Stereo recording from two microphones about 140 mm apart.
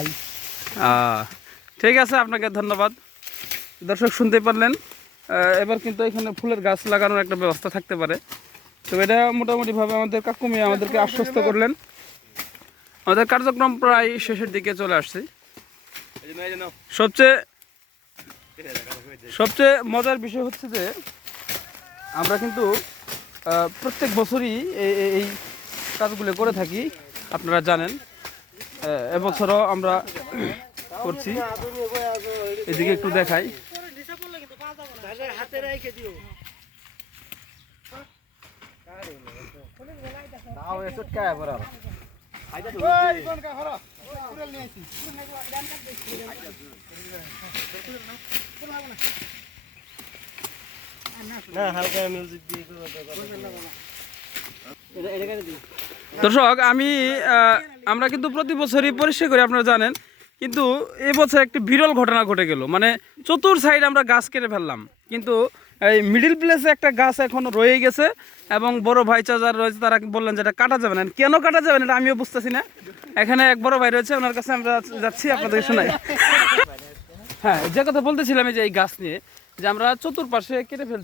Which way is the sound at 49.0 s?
90° right.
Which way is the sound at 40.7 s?
15° right (ahead or behind).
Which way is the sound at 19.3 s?
Centre (ahead or behind).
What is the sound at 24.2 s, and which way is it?
Speech, centre (ahead or behind).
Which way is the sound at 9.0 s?
30° right (ahead or behind).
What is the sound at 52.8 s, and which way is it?
Speech, 90° right.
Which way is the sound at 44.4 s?
35° right (ahead or behind).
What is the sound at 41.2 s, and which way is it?
Speech, 30° right (ahead or behind).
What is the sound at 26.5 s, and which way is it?
Speech, 30° left (ahead or behind).